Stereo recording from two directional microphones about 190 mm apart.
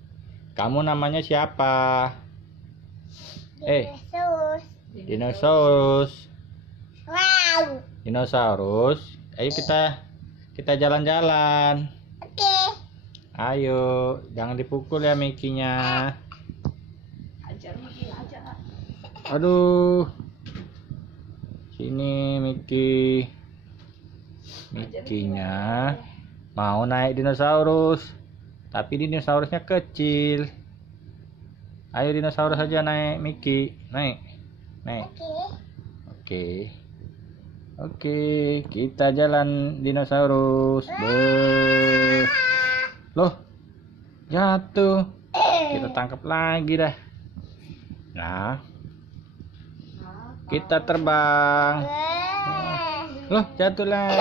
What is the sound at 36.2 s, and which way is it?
Speech, 20° left (ahead or behind).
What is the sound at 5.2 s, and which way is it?
A child's voice, 20° left (ahead or behind).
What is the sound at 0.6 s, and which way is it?
A child's voice, 20° left (ahead or behind).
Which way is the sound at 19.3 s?
20° left (ahead or behind).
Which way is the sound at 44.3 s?
20° left (ahead or behind).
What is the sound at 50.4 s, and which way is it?
Speech, 20° left (ahead or behind).